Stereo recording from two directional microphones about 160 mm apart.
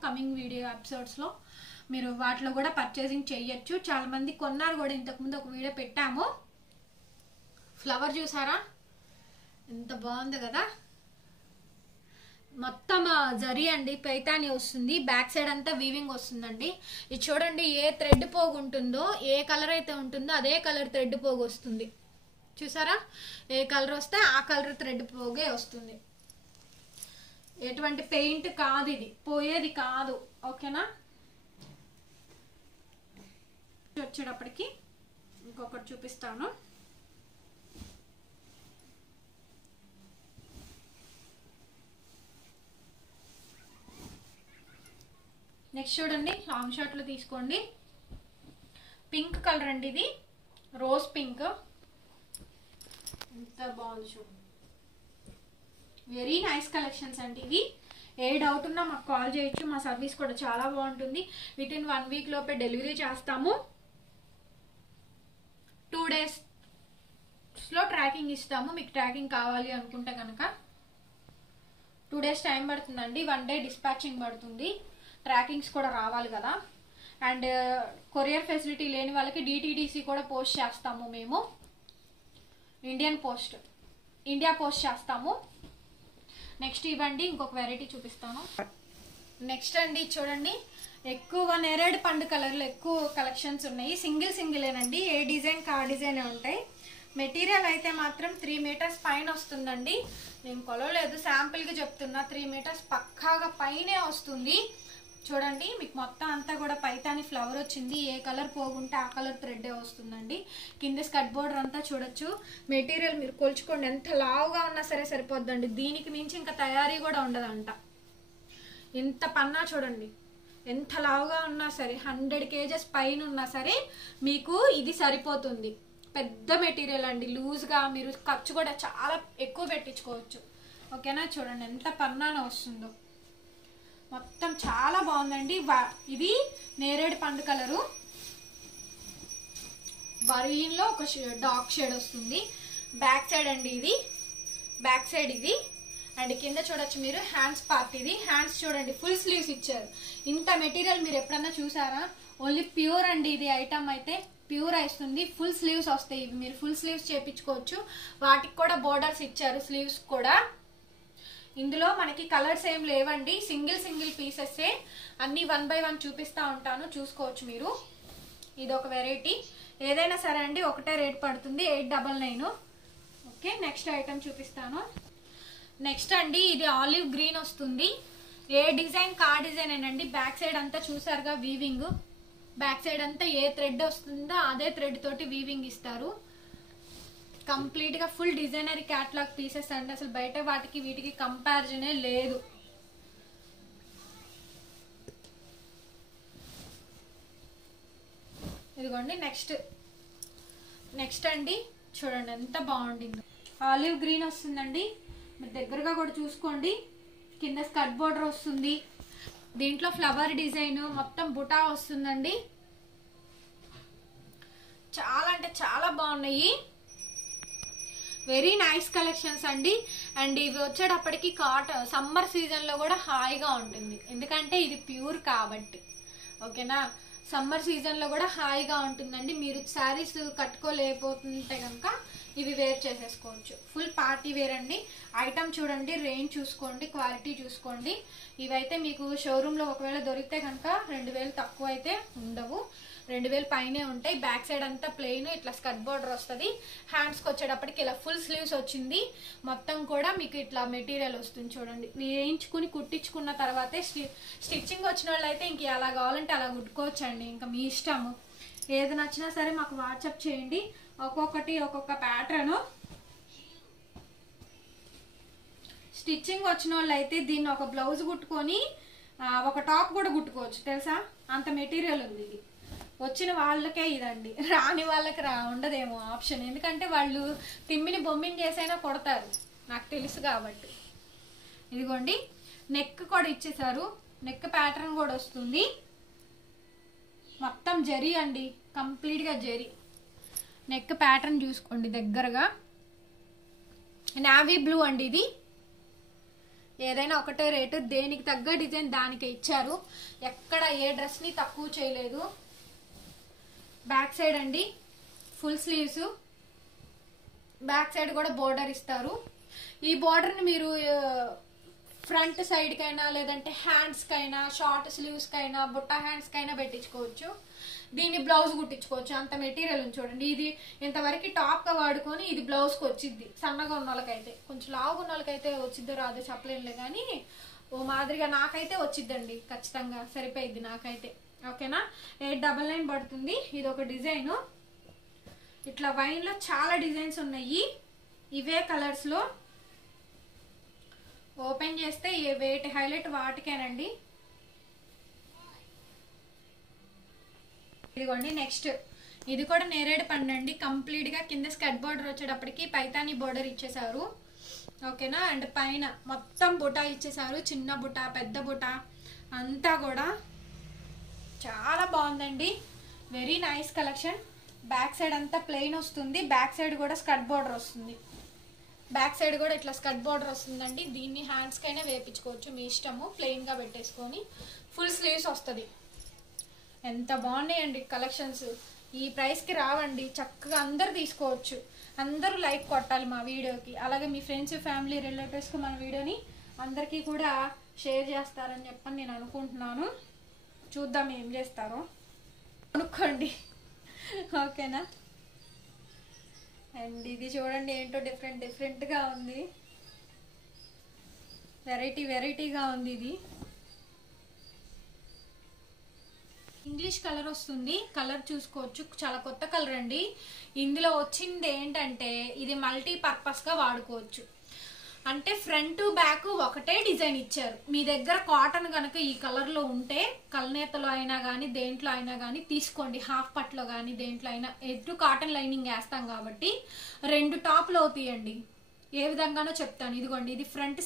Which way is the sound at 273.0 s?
5° left (ahead or behind).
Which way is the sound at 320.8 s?
10° left (ahead or behind).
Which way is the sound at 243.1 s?
5° left (ahead or behind).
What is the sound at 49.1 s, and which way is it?
A woman's voice, centre (ahead or behind).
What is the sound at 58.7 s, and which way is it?
A woman's voice, 10° left (ahead or behind).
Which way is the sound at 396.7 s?
Centre (ahead or behind).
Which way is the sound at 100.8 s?
5° left (ahead or behind).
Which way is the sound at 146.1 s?
10° left (ahead or behind).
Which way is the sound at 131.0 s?
5° left (ahead or behind).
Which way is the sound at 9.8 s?
5° left (ahead or behind).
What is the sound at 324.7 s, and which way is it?
A woman's voice, centre (ahead or behind).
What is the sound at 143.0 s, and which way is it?
A child's voice, 10° left (ahead or behind).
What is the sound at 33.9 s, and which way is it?
A woman's voice, 5° right (ahead or behind).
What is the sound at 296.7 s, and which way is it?
A woman's voice, 10° left (ahead or behind).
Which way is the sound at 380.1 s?
15° left (ahead or behind).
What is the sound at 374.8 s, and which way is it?
A woman's voice, 25° left (ahead or behind).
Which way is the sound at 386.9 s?
5° right (ahead or behind).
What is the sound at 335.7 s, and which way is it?
A woman's voice, centre (ahead or behind).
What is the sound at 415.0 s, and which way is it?
A woman's voice, 5° left (ahead or behind).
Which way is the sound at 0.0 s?
5° right (ahead or behind).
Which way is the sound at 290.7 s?
5° left (ahead or behind).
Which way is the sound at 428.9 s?
10° left (ahead or behind).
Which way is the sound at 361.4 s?
5° left (ahead or behind).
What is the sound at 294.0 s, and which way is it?
A woman's voice, 15° left (ahead or behind).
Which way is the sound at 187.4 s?
20° left (ahead or behind).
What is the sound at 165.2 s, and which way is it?
Speech, 5° left (ahead or behind).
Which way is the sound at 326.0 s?
15° left (ahead or behind).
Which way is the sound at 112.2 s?
15° left (ahead or behind).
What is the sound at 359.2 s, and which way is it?
A woman's voice, 15° left (ahead or behind).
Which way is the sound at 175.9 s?
5° left (ahead or behind).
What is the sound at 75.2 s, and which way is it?
A woman's voice, centre (ahead or behind).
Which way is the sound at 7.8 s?
15° left (ahead or behind).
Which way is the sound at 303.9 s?
15° left (ahead or behind).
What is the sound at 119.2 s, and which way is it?
A woman's voice, 15° left (ahead or behind).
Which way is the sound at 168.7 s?
15° left (ahead or behind).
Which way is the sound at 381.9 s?
10° left (ahead or behind).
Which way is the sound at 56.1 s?
10° left (ahead or behind).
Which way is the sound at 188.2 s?
10° left (ahead or behind).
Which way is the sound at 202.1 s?
5° left (ahead or behind).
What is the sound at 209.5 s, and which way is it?
A woman's voice, centre (ahead or behind).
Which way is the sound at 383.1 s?
5° left (ahead or behind).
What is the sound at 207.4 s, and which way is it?
A woman's voice, centre (ahead or behind).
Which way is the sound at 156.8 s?
20° left (ahead or behind).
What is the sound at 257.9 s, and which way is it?
A woman's voice, 5° left (ahead or behind).